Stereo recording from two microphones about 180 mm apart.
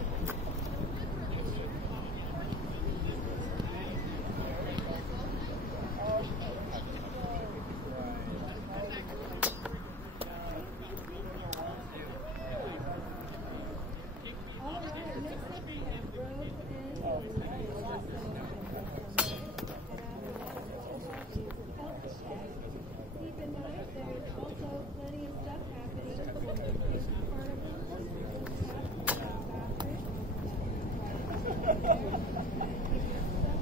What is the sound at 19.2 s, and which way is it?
Music, 5° right (ahead or behind).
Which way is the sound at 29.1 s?
10° right (ahead or behind).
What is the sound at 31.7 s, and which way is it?
Vehicle, 50° right (ahead or behind).